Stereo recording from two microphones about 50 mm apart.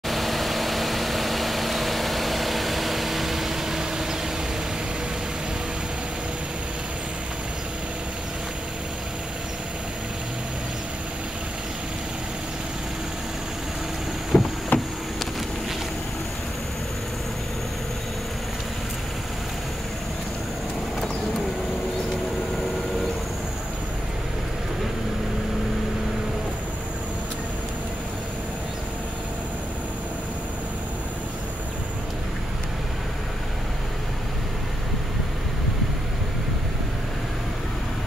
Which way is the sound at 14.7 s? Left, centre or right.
Left.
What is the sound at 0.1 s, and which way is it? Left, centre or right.
Vehicle, centre.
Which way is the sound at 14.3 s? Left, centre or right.
Centre.